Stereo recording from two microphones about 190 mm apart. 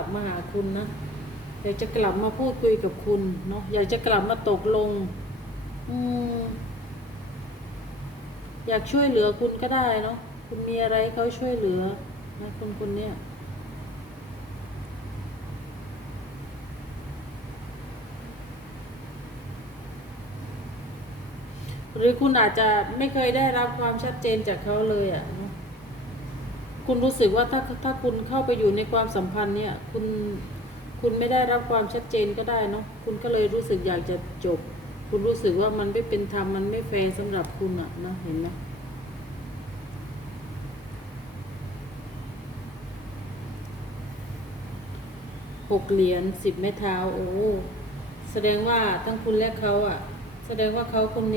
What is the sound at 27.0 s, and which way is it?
A woman's voice, 35° left (ahead or behind).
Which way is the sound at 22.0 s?
35° left (ahead or behind).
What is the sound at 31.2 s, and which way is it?
A woman's voice, 35° left (ahead or behind).